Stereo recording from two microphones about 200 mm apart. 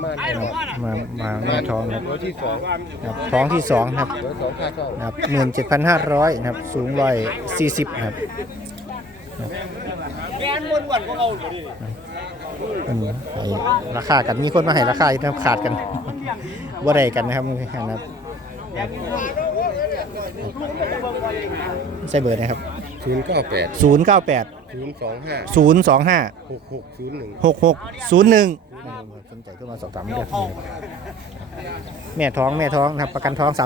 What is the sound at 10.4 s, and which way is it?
Speech, 20° right (ahead or behind).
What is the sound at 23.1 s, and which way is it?
Speech, 55° right (ahead or behind).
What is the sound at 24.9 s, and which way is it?
Speech, 55° right (ahead or behind).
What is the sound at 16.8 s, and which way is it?
Speech, 10° right (ahead or behind).